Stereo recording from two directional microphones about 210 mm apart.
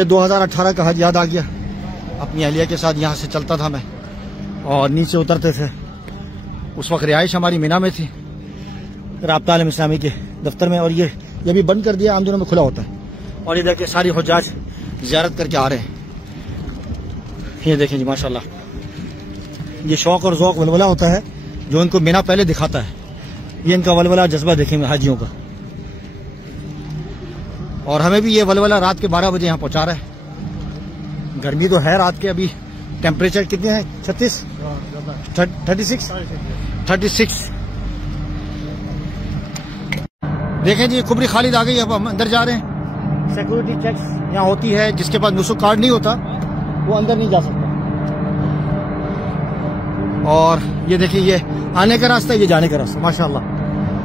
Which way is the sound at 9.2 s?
10° right (ahead or behind).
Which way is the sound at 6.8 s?
5° left (ahead or behind).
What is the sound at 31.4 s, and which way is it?
A man's voice, 15° left (ahead or behind).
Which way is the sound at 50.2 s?
Centre (ahead or behind).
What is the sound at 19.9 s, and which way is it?
A man's voice, 10° right (ahead or behind).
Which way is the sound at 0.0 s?
15° right (ahead or behind).